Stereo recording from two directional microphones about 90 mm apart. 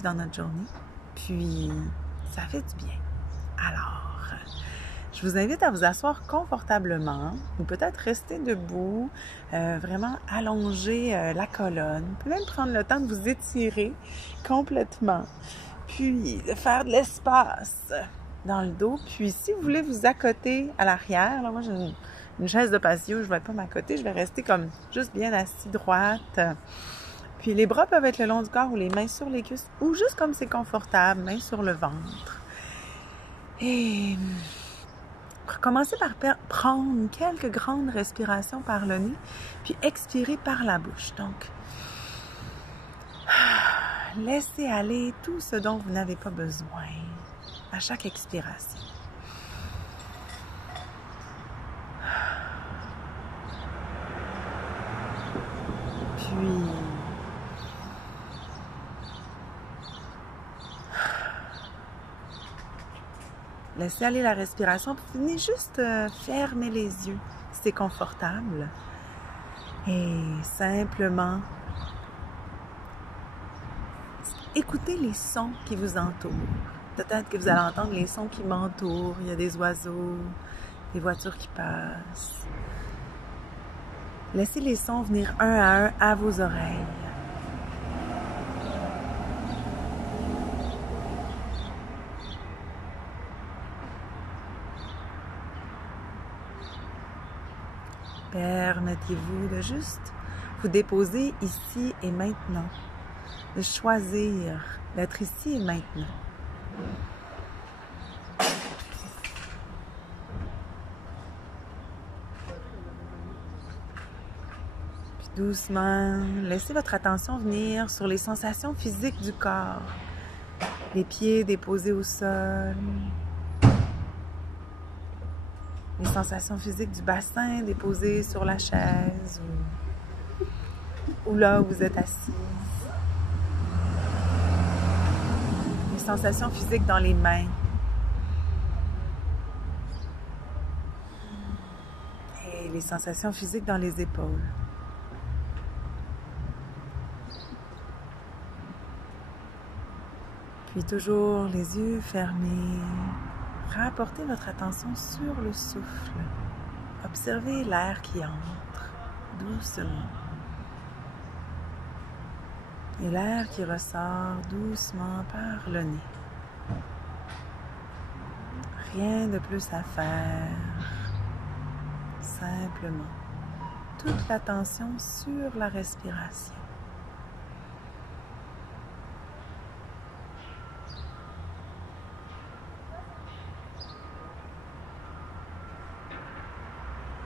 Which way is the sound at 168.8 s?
20° left (ahead or behind).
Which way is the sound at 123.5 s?
Centre (ahead or behind).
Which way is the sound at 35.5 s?
20° left (ahead or behind).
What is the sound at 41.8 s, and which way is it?
Rub, 20° left (ahead or behind).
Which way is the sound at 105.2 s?
65° left (ahead or behind).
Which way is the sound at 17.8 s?
20° left (ahead or behind).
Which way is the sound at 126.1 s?
20° left (ahead or behind).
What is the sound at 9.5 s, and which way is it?
Speech, 20° left (ahead or behind).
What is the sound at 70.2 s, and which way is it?
Speech, 20° left (ahead or behind).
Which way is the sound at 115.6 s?
20° left (ahead or behind).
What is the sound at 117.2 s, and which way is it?
Speech, 20° left (ahead or behind).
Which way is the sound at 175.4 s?
20° left (ahead or behind).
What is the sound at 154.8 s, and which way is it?
Speech, 65° left (ahead or behind).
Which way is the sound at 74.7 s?
20° left (ahead or behind).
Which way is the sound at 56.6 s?
15° right (ahead or behind).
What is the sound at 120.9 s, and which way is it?
Speech, 20° left (ahead or behind).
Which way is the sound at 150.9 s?
20° left (ahead or behind).